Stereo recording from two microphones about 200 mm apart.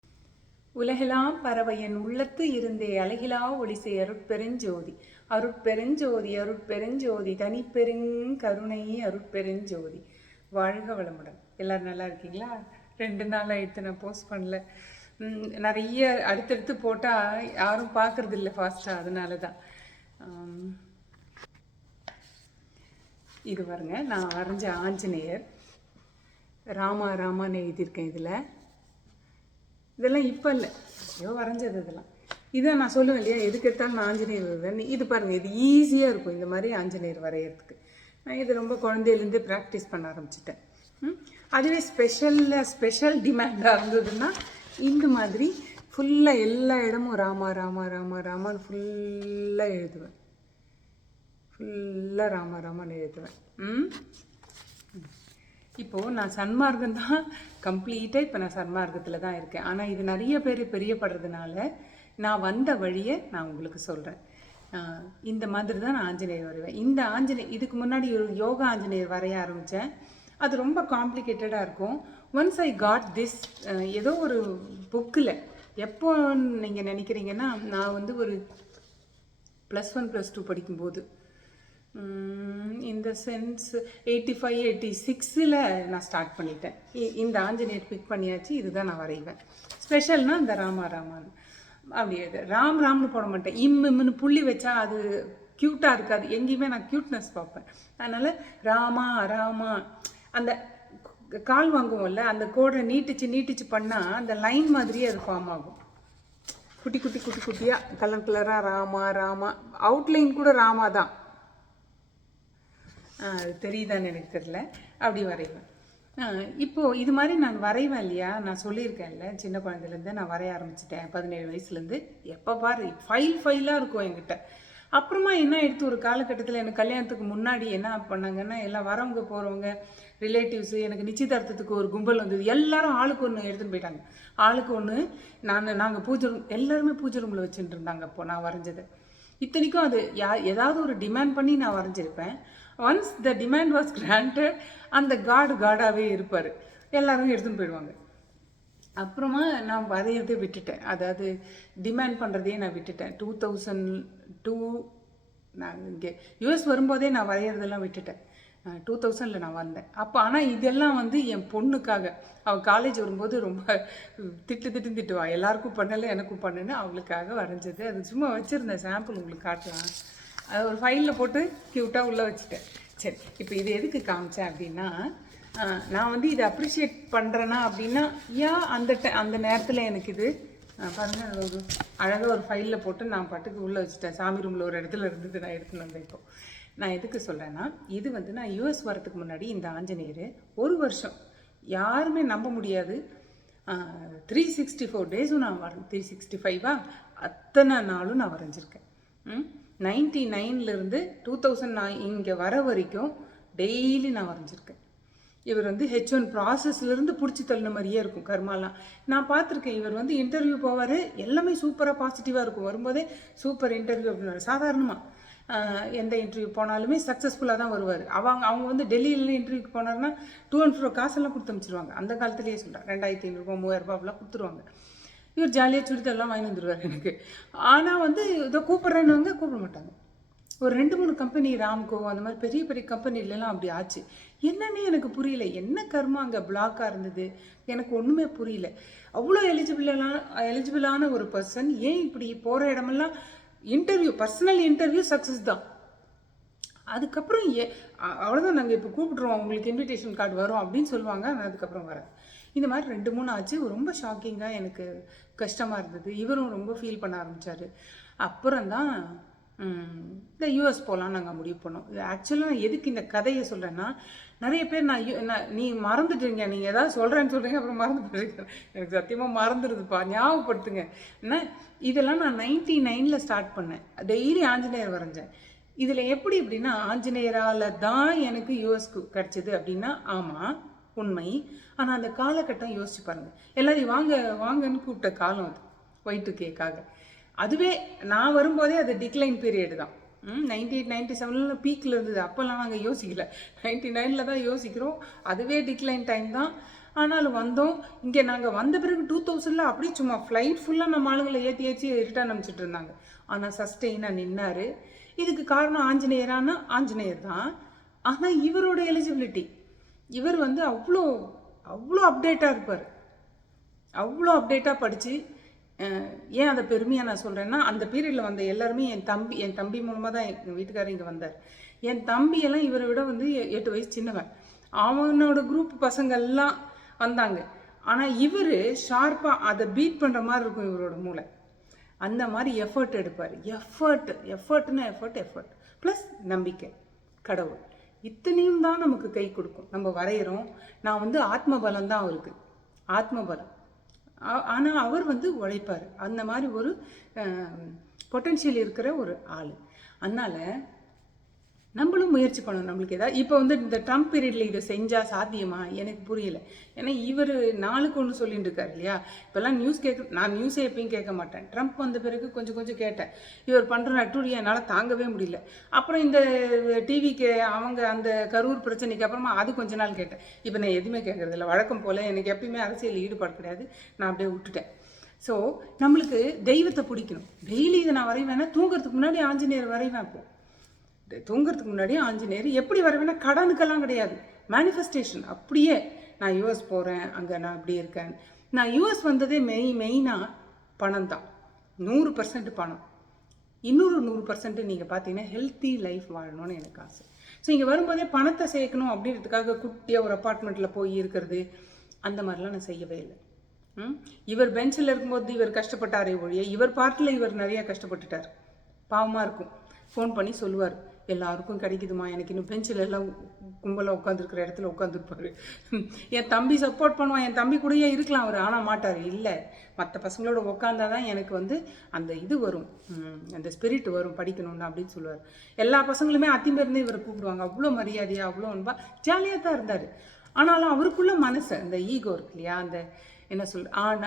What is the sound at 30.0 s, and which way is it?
A woman's voice, 15° left (ahead or behind).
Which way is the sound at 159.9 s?
10° left (ahead or behind).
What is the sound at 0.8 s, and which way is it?
A woman's voice, 10° left (ahead or behind).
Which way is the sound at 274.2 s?
5° left (ahead or behind).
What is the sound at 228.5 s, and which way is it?
A woman's voice, 5° left (ahead or behind).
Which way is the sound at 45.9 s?
15° left (ahead or behind).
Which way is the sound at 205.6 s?
5° left (ahead or behind).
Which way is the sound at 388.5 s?
10° left (ahead or behind).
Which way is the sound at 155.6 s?
5° left (ahead or behind).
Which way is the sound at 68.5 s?
10° left (ahead or behind).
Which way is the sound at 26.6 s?
10° left (ahead or behind).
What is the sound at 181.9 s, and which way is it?
A man's voice, 10° left (ahead or behind).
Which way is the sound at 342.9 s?
10° left (ahead or behind).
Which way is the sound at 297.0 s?
10° left (ahead or behind).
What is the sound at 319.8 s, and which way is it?
A woman's voice, 5° left (ahead or behind).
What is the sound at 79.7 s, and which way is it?
A woman's voice, 10° left (ahead or behind).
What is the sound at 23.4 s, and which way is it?
A woman's voice, 5° left (ahead or behind).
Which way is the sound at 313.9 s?
10° left (ahead or behind).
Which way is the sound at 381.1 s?
5° left (ahead or behind).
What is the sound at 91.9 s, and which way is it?
A woman's voice, 5° left (ahead or behind).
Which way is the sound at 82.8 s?
10° left (ahead or behind).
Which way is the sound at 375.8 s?
10° left (ahead or behind).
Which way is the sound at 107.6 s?
15° left (ahead or behind).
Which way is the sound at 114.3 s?
10° left (ahead or behind).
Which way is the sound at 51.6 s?
10° left (ahead or behind).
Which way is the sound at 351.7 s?
5° left (ahead or behind).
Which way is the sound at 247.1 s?
10° left (ahead or behind).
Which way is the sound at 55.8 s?
10° left (ahead or behind).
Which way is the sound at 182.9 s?
5° left (ahead or behind).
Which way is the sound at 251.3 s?
10° left (ahead or behind).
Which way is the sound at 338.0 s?
10° left (ahead or behind).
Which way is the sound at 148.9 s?
5° left (ahead or behind).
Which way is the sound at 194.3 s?
5° left (ahead or behind).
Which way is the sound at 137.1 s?
10° left (ahead or behind).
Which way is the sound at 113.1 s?
10° left (ahead or behind).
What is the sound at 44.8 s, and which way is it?
A woman's voice, 15° left (ahead or behind).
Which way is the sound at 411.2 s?
10° left (ahead or behind).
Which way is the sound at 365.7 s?
10° left (ahead or behind).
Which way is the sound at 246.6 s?
10° left (ahead or behind).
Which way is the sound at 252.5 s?
10° left (ahead or behind).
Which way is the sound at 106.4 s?
10° left (ahead or behind).